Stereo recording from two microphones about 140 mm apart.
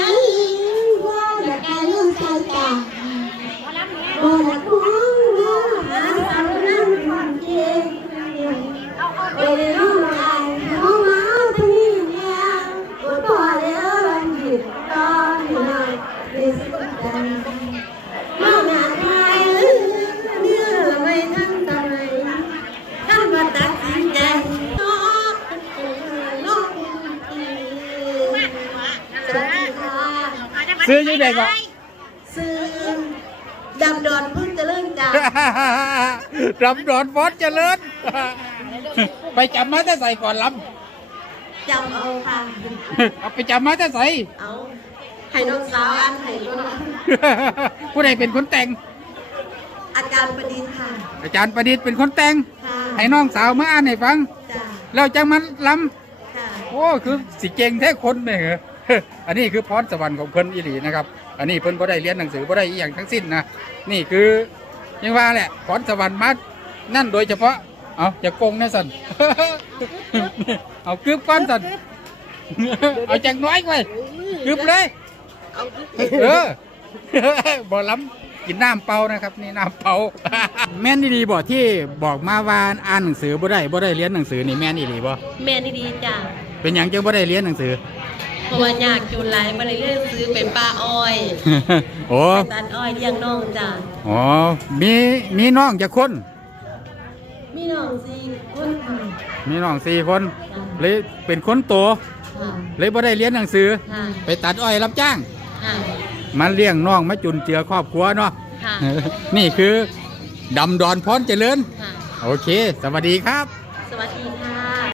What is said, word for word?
ซื้อยังไงก็ซื้อดำดอนพุ่งเจริญจ้าดำดอนฟอสเจริญไปจำมาแต่ใส่ก่อนลำจำเอาค่ะเอาไปจำมาแต่ใส่เอาให้น้องสาวอันให้น้องผู้ใดเป็นคนแต่งอาจารย์ประดิษฐ์ค่ะอาจารย์ประดิษฐ์เป็นคนแต่งให้น้องสาวมาอ่านให้ฟังแล้วจังมันลำโอ้คือสิเก่งแท้คนเนี่ยอันนี้คือพรสวรรค์ของเพิ่นอีหลีนะครับอันนี้เพิ่นบ่ได้เรียนหนังสือบ่ได้อีหยังทั้งสิ้นนะนี่คือยังว่าแหละพรสวรรค์มานั่นโดยเฉพาะเอาอย่าโกงนะสันเอากึบก้อนสันเอาจังน้อยไว้กึบเลยเออบ่ล้ำกินน้ำเปล่านะครับนี่น้ำเปล่าแม่นดีบ่ที่บอกมาว่าอ่านหนังสือบ่ได้บ่ได้เรียนหนังสือนี่แม่นดีบ่แม่นดีจ้ะเป็นอย่างจังบ่ได้เรียนหนังสือเพราะว่าอยากจุนไหลมาเลยเลือกซื้อเป็นปลาอ้อยโอ้ตัดอ้อยเลี้ยงน้องจ้ะอ๋อมีมีน้องจะคนมีน้องสี่คนมีน้องสี่คนเลยเป็นคนโตเลยบ่ได้เรียนหนังสือไปตัดอ้อยรับจ้างมาเลี้ยงน้องมาจุนเจือครอบครัวเนาะนี่คือดำดอนพรเจริญโอเคสวัสดีครับสวัสดีค่ะ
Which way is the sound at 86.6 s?
10° right (ahead or behind).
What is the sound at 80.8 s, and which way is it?
A man's voice, 20° right (ahead or behind).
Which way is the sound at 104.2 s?
10° left (ahead or behind).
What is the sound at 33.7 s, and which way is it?
Music, 30° right (ahead or behind).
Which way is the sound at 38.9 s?
20° left (ahead or behind).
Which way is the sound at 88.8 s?
40° right (ahead or behind).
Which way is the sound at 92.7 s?
40° right (ahead or behind).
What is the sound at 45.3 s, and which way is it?
A woman's voice, 35° right (ahead or behind).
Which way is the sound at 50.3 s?
45° right (ahead or behind).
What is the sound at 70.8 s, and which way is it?
Speech, 5° left (ahead or behind).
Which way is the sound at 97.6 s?
30° right (ahead or behind).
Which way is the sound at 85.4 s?
40° right (ahead or behind).